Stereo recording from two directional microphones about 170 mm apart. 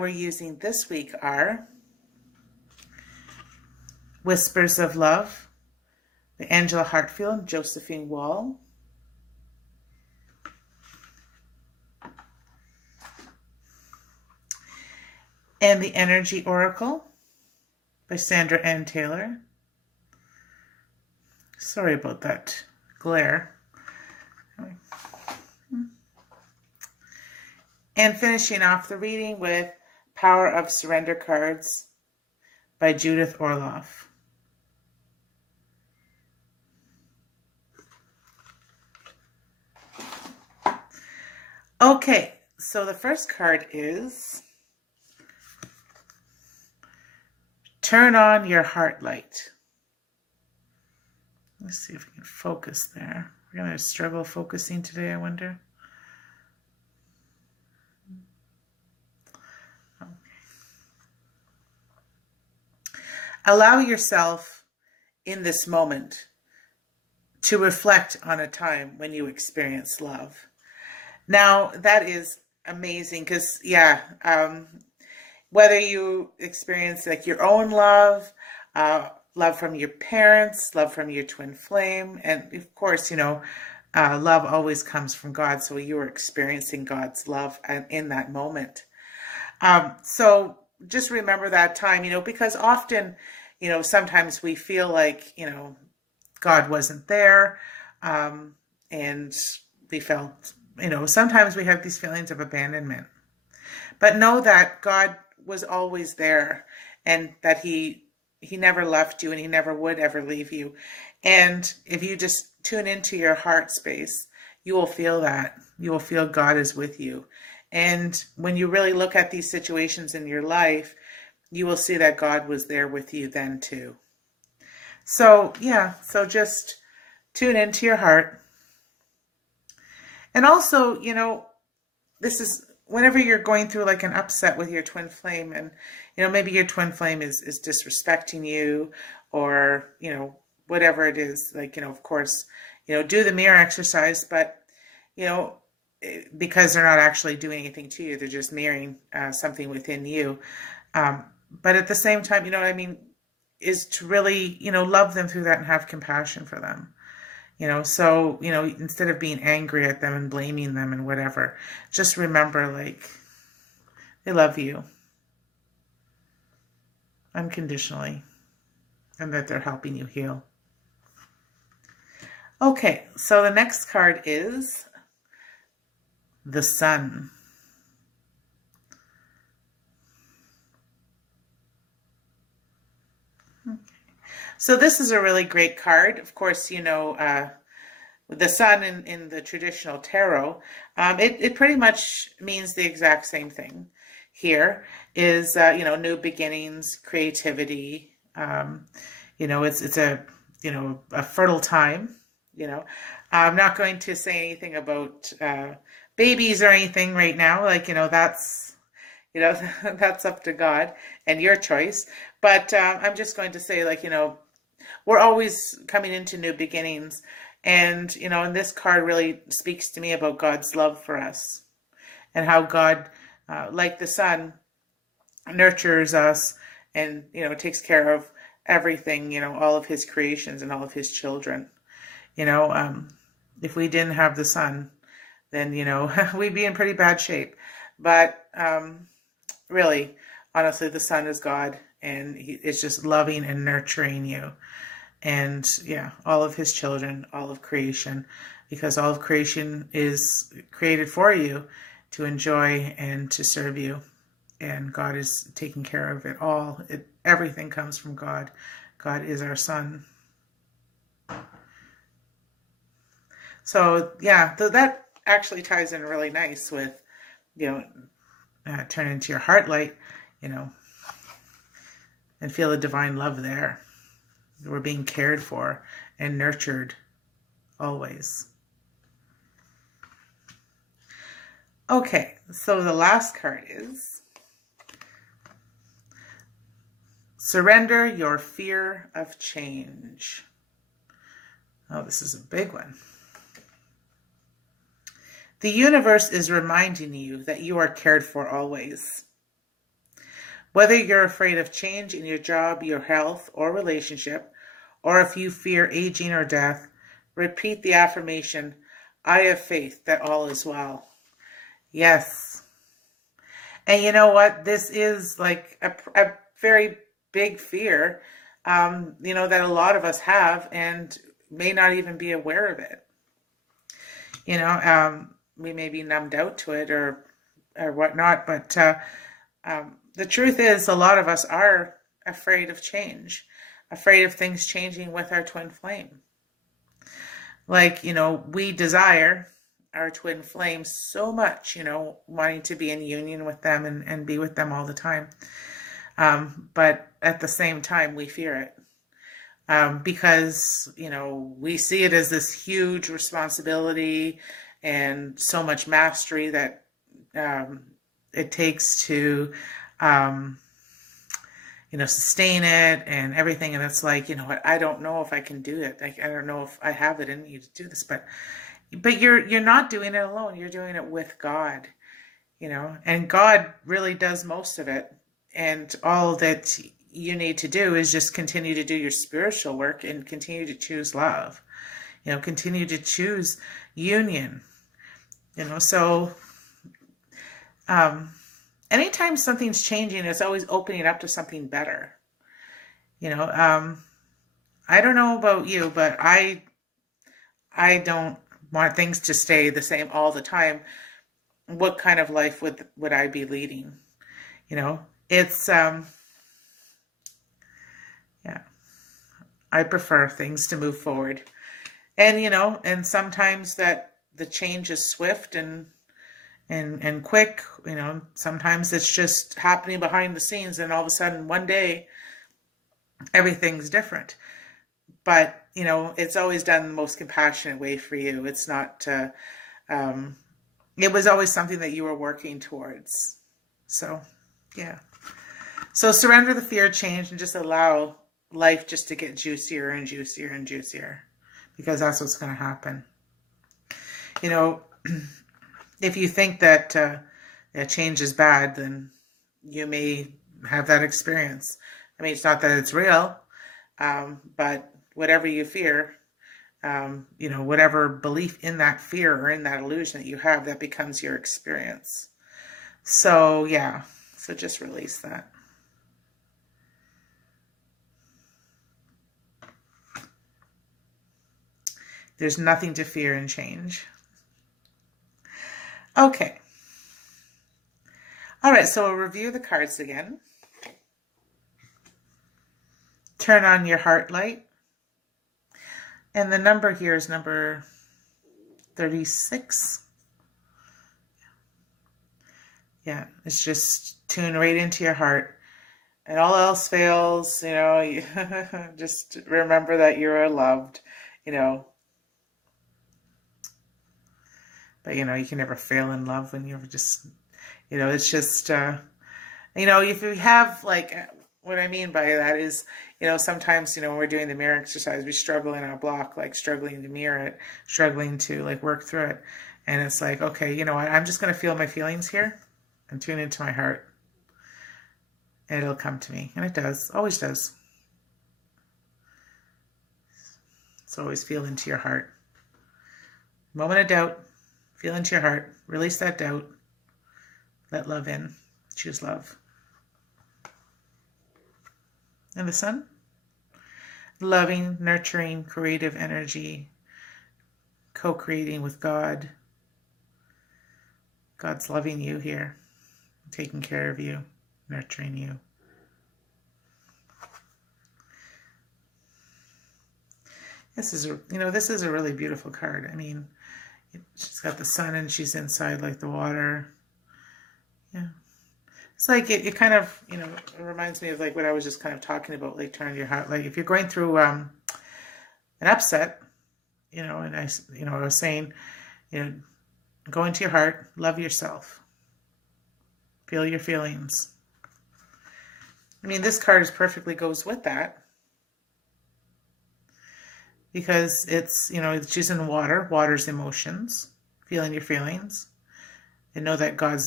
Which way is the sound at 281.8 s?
5° right (ahead or behind).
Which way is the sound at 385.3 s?
25° right (ahead or behind).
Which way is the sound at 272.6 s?
10° right (ahead or behind).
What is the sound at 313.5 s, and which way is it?
Speech, 10° right (ahead or behind).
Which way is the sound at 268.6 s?
10° right (ahead or behind).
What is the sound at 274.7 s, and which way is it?
Speech, 5° right (ahead or behind).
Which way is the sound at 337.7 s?
10° right (ahead or behind).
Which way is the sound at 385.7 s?
10° right (ahead or behind).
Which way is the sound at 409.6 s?
10° right (ahead or behind).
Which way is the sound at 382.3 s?
10° right (ahead or behind).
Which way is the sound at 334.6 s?
10° right (ahead or behind).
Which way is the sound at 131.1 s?
10° right (ahead or behind).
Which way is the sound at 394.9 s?
10° right (ahead or behind).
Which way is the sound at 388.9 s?
10° right (ahead or behind).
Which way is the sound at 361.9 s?
10° right (ahead or behind).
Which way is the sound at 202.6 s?
15° right (ahead or behind).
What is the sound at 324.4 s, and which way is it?
Speech, 10° right (ahead or behind).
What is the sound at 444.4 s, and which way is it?
Speech, 5° right (ahead or behind).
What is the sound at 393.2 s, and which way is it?
Speech, 10° right (ahead or behind).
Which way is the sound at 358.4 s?
5° right (ahead or behind).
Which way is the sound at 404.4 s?
10° right (ahead or behind).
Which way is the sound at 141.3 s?
20° right (ahead or behind).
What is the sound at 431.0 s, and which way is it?
Speech, 10° right (ahead or behind).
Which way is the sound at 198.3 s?
10° right (ahead or behind).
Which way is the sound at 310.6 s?
10° right (ahead or behind).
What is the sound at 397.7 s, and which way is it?
Speech, 5° right (ahead or behind).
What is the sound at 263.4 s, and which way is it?
Speech, 10° right (ahead or behind).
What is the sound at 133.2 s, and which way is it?
Speech, 5° right (ahead or behind).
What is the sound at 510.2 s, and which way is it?
Speech, 10° right (ahead or behind).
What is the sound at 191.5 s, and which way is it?
Speech, 5° right (ahead or behind).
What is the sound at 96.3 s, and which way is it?
Speech, 10° right (ahead or behind).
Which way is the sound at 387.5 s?
10° right (ahead or behind).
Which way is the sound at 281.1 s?
5° right (ahead or behind).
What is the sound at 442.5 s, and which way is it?
Speech, 5° right (ahead or behind).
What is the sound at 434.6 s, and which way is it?
Speech, 5° right (ahead or behind).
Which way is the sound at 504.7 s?
15° right (ahead or behind).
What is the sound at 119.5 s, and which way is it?
Speech, 10° right (ahead or behind).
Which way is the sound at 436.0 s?
10° right (ahead or behind).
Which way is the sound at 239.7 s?
10° right (ahead or behind).